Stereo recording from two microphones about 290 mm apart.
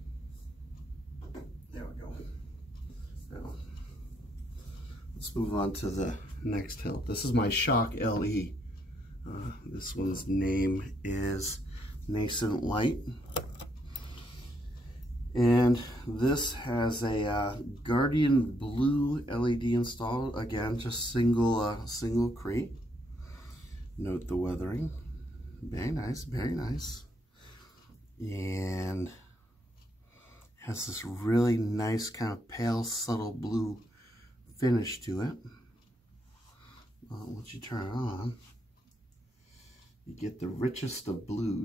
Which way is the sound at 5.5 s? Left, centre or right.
Centre.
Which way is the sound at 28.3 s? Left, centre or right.
Centre.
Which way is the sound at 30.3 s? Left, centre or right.
Centre.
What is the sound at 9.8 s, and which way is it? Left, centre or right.
Speech, left.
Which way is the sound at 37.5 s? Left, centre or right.
Centre.